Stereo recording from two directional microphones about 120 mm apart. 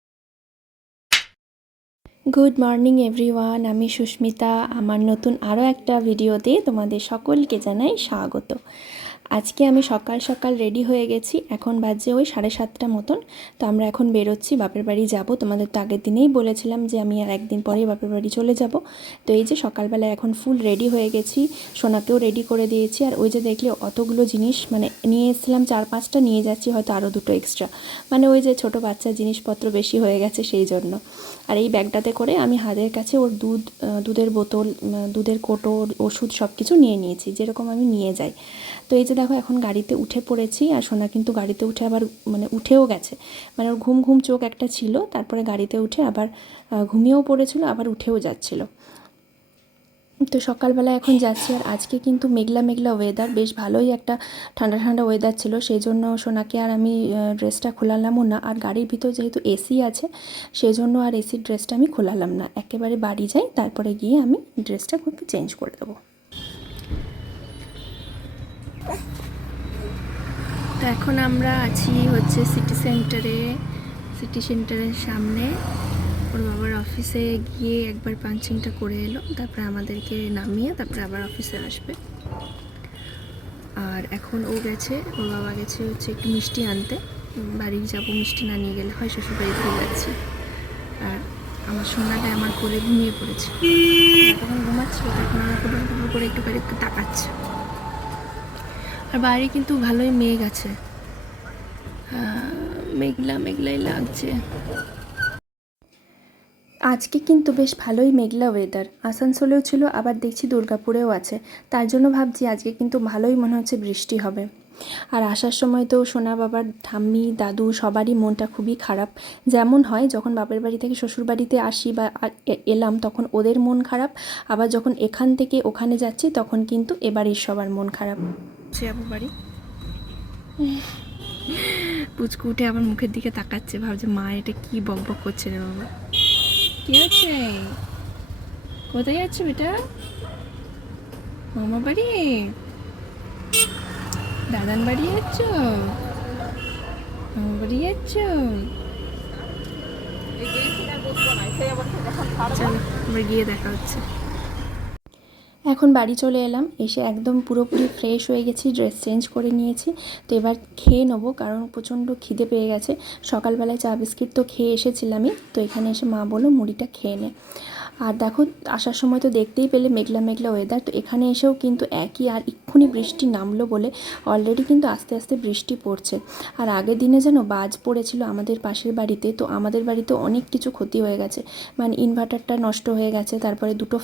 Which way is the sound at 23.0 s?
45° right (ahead or behind).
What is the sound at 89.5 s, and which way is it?
Speech, centre (ahead or behind).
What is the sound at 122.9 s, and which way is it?
Speech, 35° right (ahead or behind).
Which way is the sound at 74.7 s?
20° left (ahead or behind).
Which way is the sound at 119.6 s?
35° right (ahead or behind).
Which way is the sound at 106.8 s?
30° right (ahead or behind).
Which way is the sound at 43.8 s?
30° right (ahead or behind).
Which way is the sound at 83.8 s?
20° left (ahead or behind).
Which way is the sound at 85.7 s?
30° left (ahead or behind).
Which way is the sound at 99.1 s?
15° left (ahead or behind).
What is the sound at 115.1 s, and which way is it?
Speech, 40° right (ahead or behind).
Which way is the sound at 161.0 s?
35° right (ahead or behind).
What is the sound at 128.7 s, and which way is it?
Speech, 20° left (ahead or behind).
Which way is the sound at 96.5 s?
30° left (ahead or behind).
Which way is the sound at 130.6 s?
35° left (ahead or behind).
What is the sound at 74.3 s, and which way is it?
Speech, 40° left (ahead or behind).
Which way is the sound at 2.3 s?
55° right (ahead or behind).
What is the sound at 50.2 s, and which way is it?
Speech, 35° right (ahead or behind).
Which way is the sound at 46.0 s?
45° right (ahead or behind).